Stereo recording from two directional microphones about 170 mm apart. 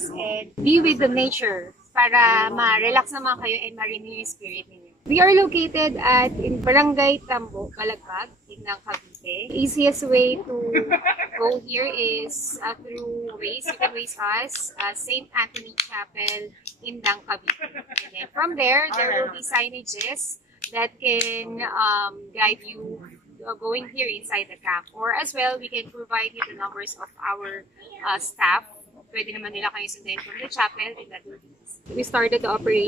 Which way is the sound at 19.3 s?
10° right (ahead or behind).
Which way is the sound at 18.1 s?
15° right (ahead or behind).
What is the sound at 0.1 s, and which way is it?
A woman's voice, 10° right (ahead or behind).